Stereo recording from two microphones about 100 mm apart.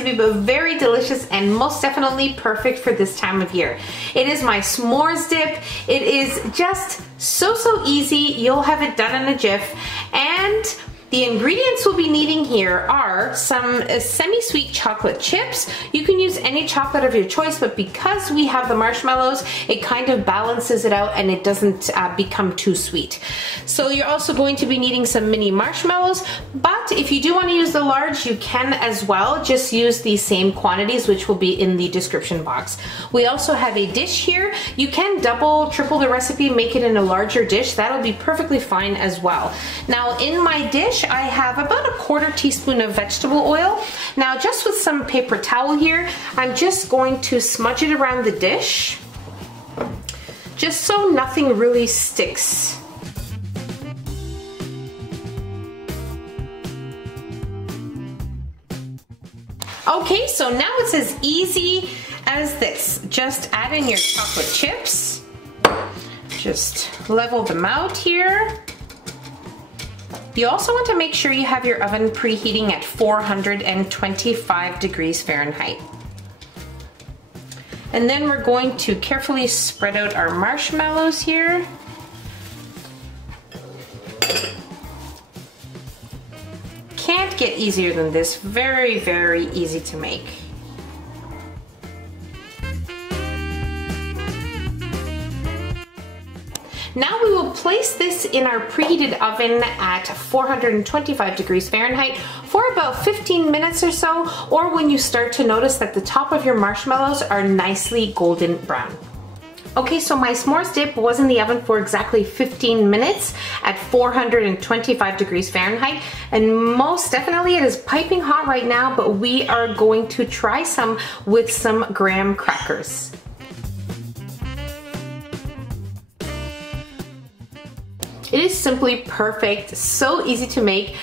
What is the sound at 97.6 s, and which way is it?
A woman's voice, 90° right.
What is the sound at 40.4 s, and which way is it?
A woman's voice, 45° right (ahead or behind).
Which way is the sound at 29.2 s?
5° right (ahead or behind).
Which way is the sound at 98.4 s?
50° right (ahead or behind).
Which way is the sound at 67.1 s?
45° right (ahead or behind).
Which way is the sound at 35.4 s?
10° right (ahead or behind).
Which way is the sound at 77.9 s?
60° right (ahead or behind).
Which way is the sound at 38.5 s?
55° right (ahead or behind).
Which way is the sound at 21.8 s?
40° right (ahead or behind).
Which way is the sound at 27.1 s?
Centre (ahead or behind).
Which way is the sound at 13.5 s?
50° right (ahead or behind).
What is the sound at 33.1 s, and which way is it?
A woman's voice, 55° right (ahead or behind).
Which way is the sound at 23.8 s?
55° right (ahead or behind).